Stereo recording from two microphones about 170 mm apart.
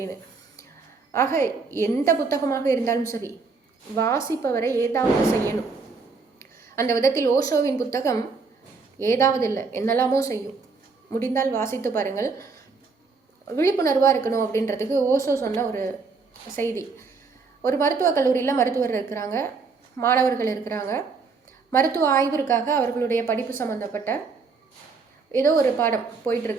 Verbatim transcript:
ஆக எந்த புத்தகமாக இருந்தாலும் சரி வாசிப்பவரை ஏதாவது செய்யணும். அந்த விதத்தில் ஓஷோவின் புத்தகம் ஏதாவது இல்லை, என்னெல்லாமோ செய்யும். முடிந்தால் வாசித்து பாருங்கள். விழிப்புணர்வாக இருக்கணும் அப்படின்றதுக்கு ஓஷோ சொன்ன ஒரு செய்தி. ஒரு மருத்துவக் கல்லூரியில் மருத்துவர் இருக்கிறாங்க, மாணவர்கள் இருக்கிறாங்க. மருத்துவ ஆய்விற்காக அவர்களுடைய படிப்பு சம்மந்தப்பட்ட ஏதோ ஒரு பாடம் போயிட்டுருக்கு.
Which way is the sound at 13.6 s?
15° left (ahead or behind).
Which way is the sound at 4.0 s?
15° left (ahead or behind).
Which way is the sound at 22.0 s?
15° left (ahead or behind).